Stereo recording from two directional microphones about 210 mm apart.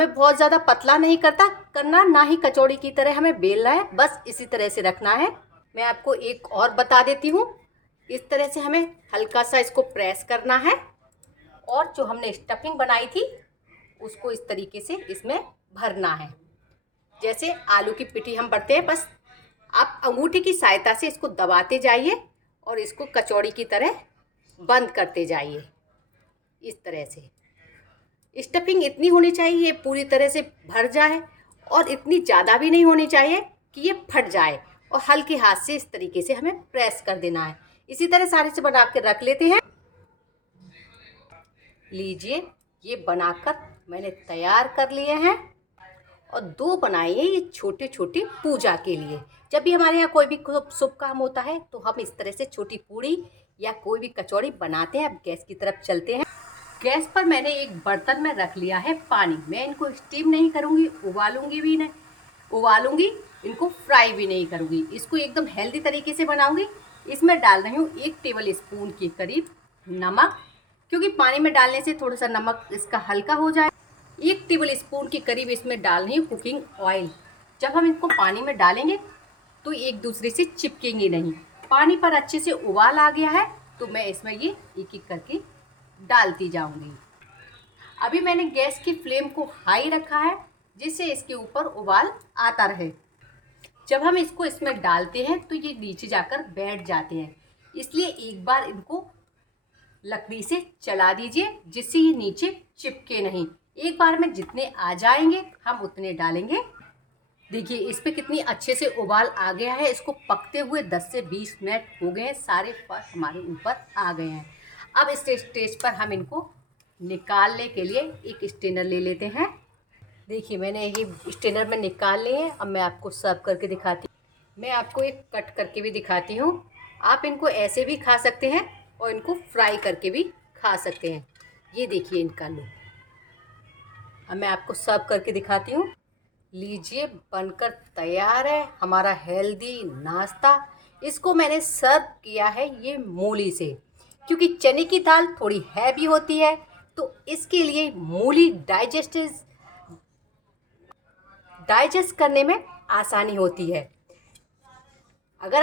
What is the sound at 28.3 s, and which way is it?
A woman's voice, 35° left (ahead or behind).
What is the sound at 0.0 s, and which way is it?
A woman's voice, 25° left (ahead or behind).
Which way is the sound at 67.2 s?
20° left (ahead or behind).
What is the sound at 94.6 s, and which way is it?
A woman's voice, 25° left (ahead or behind).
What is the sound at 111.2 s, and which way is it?
Speech, 15° left (ahead or behind).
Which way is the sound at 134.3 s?
25° left (ahead or behind).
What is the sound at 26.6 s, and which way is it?
A woman's voice, 40° left (ahead or behind).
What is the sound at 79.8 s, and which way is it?
A woman's voice, 35° left (ahead or behind).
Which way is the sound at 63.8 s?
20° left (ahead or behind).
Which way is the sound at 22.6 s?
35° left (ahead or behind).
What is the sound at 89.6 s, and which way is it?
A woman's voice, 25° left (ahead or behind).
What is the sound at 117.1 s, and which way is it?
Speech, 20° left (ahead or behind).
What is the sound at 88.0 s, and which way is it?
A woman's voice, 20° left (ahead or behind).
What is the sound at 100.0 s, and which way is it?
A woman's voice, 20° left (ahead or behind).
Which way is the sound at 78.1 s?
20° left (ahead or behind).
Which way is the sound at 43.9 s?
35° left (ahead or behind).